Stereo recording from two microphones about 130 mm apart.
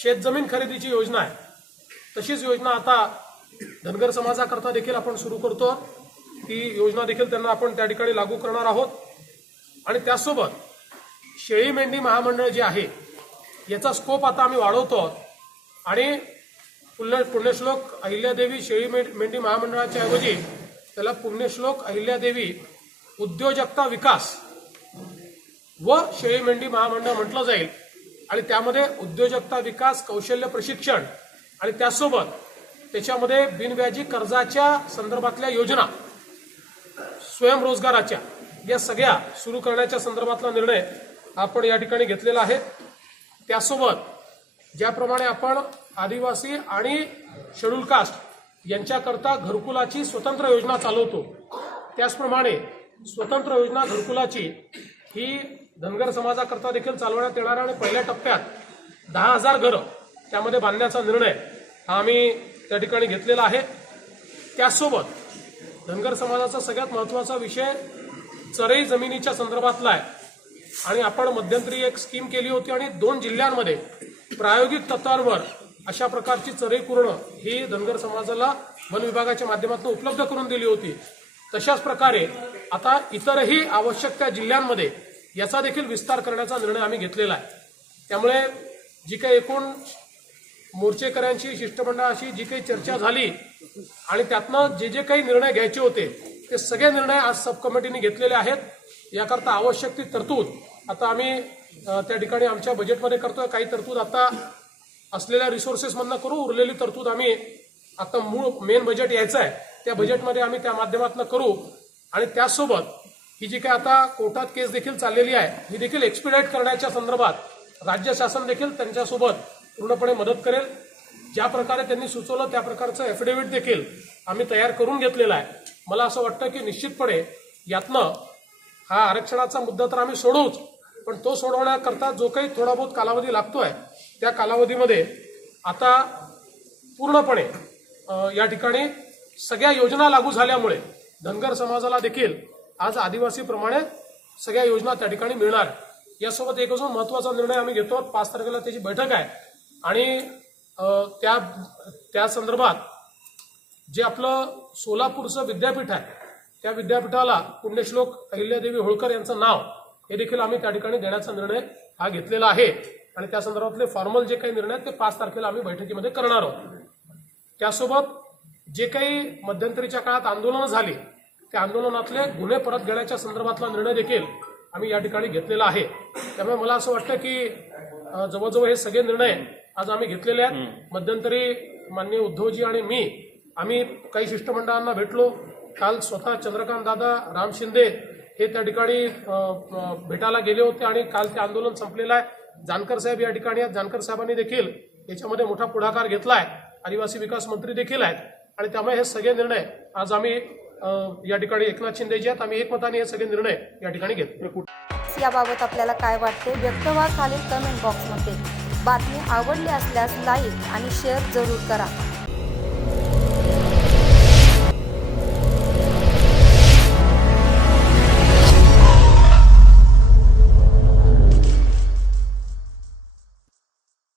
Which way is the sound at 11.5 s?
5° left (ahead or behind).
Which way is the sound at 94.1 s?
5° left (ahead or behind).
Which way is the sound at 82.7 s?
5° left (ahead or behind).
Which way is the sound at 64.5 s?
15° left (ahead or behind).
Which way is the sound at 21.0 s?
Centre (ahead or behind).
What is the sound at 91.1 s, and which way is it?
A man's voice, 5° left (ahead or behind).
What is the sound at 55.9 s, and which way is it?
A man's voice, 15° left (ahead or behind).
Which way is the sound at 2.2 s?
5° left (ahead or behind).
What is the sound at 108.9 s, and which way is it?
Speech, 5° left (ahead or behind).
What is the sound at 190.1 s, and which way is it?
A man's voice, 40° left (ahead or behind).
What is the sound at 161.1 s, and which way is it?
Speech, 5° left (ahead or behind).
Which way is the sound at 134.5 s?
Centre (ahead or behind).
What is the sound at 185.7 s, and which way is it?
A man's voice, centre (ahead or behind).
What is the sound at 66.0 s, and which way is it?
A man's voice, 10° left (ahead or behind).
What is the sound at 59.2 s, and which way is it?
A man's voice, 10° left (ahead or behind).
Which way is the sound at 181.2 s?
5° left (ahead or behind).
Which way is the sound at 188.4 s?
45° left (ahead or behind).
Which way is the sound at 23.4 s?
Centre (ahead or behind).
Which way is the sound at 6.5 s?
5° left (ahead or behind).